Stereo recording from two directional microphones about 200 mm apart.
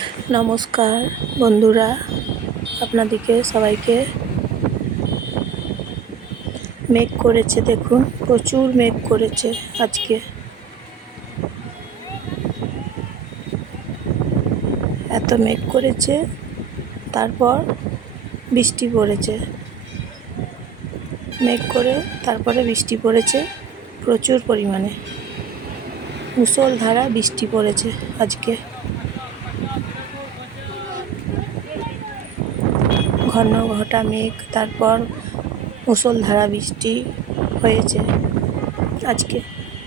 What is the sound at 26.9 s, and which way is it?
Speech, 15° right (ahead or behind).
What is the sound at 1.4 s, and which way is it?
Speech, 15° right (ahead or behind).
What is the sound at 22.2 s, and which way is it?
Speech, 15° right (ahead or behind).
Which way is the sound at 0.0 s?
20° right (ahead or behind).